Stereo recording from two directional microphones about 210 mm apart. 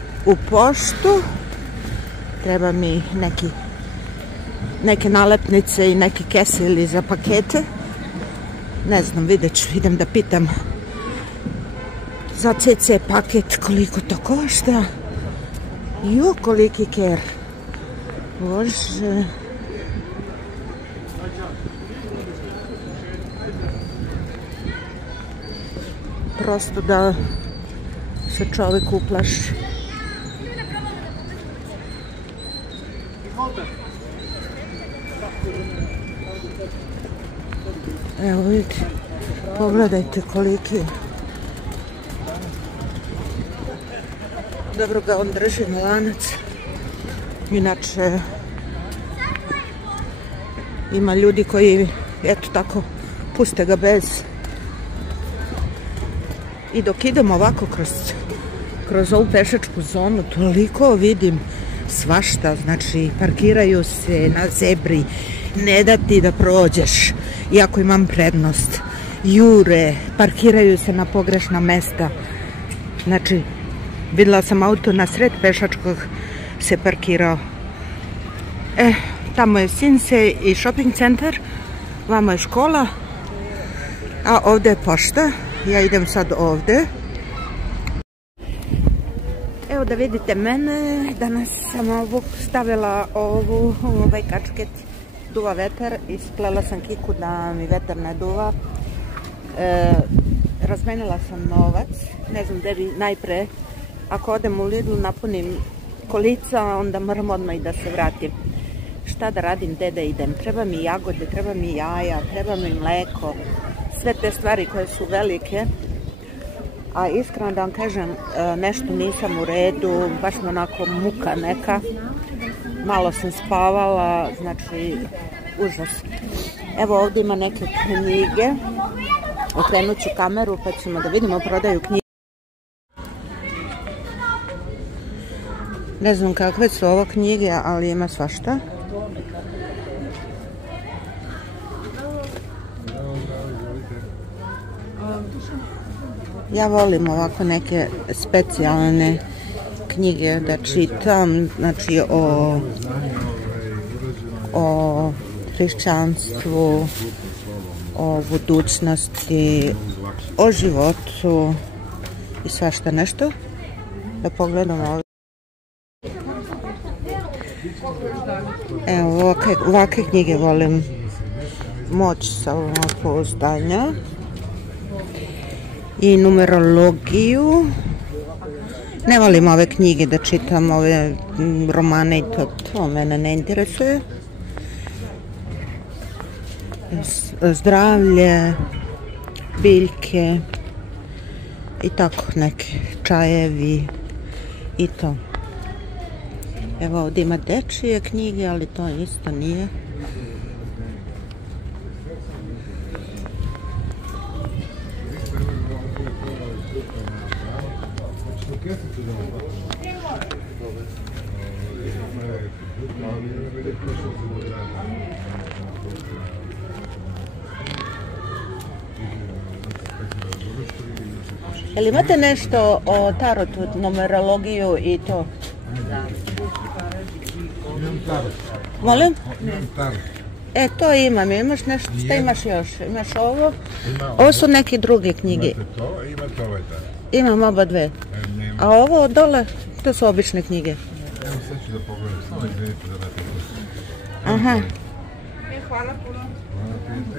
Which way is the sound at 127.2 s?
25° right (ahead or behind).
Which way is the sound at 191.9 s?
45° left (ahead or behind).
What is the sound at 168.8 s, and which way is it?
Speech, 30° left (ahead or behind).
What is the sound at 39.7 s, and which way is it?
Speech, 15° left (ahead or behind).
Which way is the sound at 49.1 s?
60° left (ahead or behind).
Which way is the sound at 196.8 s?
25° left (ahead or behind).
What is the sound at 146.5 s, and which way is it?
Speech, 20° left (ahead or behind).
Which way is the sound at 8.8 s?
25° left (ahead or behind).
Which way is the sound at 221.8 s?
35° left (ahead or behind).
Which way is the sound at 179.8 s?
35° left (ahead or behind).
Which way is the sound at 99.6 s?
5° right (ahead or behind).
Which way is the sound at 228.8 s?
30° left (ahead or behind).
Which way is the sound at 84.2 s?
15° left (ahead or behind).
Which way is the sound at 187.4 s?
30° left (ahead or behind).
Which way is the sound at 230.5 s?
35° left (ahead or behind).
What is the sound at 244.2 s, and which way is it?
Speech, 5° left (ahead or behind).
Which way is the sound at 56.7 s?
40° left (ahead or behind).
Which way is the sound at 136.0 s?
30° left (ahead or behind).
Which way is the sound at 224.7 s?
35° left (ahead or behind).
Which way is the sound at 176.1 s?
45° left (ahead or behind).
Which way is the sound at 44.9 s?
25° left (ahead or behind).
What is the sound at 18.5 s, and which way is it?
Speech, 20° left (ahead or behind).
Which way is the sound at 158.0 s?
25° left (ahead or behind).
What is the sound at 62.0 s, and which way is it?
Speech, 40° left (ahead or behind).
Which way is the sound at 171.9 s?
20° left (ahead or behind).